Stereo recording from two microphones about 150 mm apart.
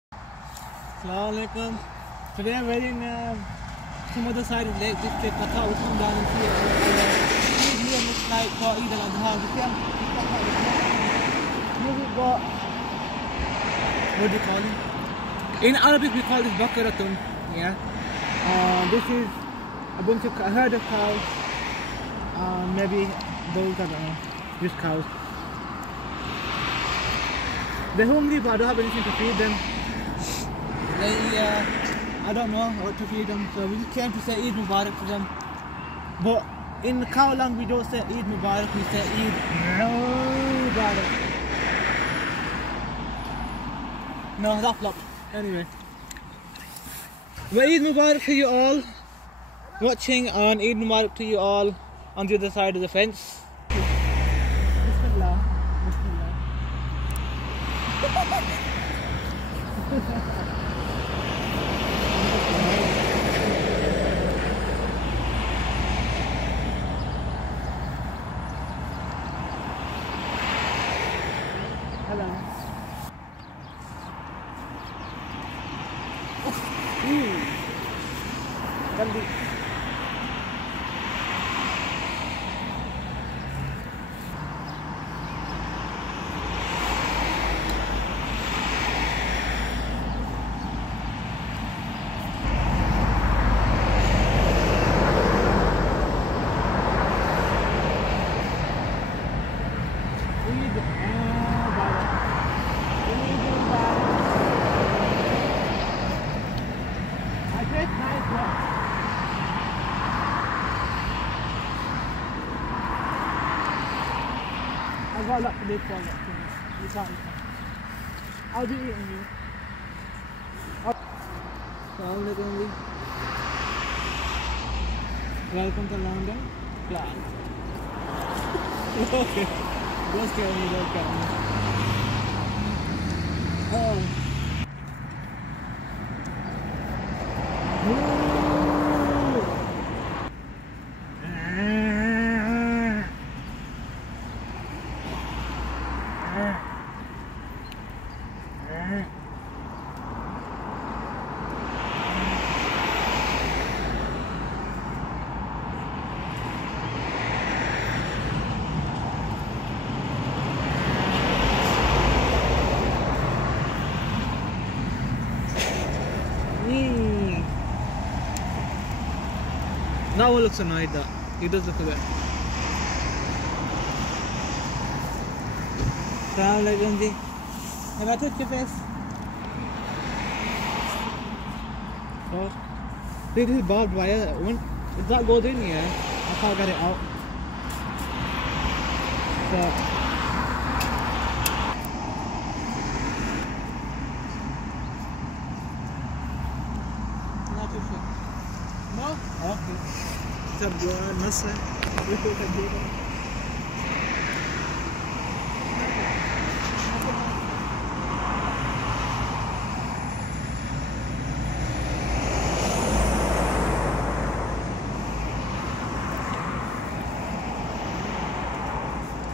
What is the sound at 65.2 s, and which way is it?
Vehicle, 50° right (ahead or behind).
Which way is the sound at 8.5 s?
45° right (ahead or behind).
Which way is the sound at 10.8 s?
90° right.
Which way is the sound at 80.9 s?
55° right (ahead or behind).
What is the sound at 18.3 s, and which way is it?
Speech, 80° right.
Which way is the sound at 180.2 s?
90° right.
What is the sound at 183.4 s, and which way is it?
Speech, 75° left (ahead or behind).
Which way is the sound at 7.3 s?
90° right.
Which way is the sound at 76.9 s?
80° right.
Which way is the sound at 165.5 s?
90° right.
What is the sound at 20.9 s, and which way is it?
Speech, 50° right (ahead or behind).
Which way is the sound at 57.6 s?
55° right (ahead or behind).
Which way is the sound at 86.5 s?
55° right (ahead or behind).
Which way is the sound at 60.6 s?
35° right (ahead or behind).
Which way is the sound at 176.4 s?
65° left (ahead or behind).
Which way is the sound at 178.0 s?
40° left (ahead or behind).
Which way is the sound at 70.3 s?
60° right (ahead or behind).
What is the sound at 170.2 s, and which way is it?
Speech, 90° left.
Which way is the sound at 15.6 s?
90° right.